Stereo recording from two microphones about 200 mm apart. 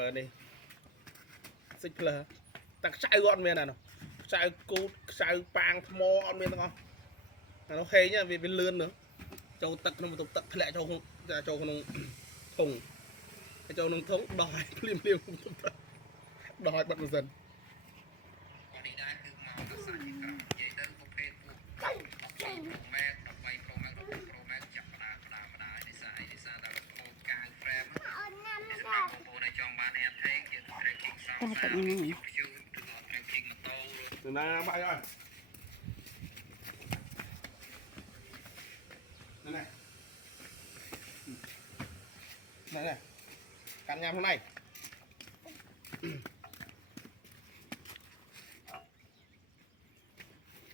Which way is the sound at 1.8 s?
65° left (ahead or behind).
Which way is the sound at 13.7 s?
65° left (ahead or behind).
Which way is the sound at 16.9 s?
60° left (ahead or behind).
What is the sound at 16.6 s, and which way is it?
Speech, 60° left (ahead or behind).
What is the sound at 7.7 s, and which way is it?
Speech, 65° left (ahead or behind).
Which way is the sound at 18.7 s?
65° left (ahead or behind).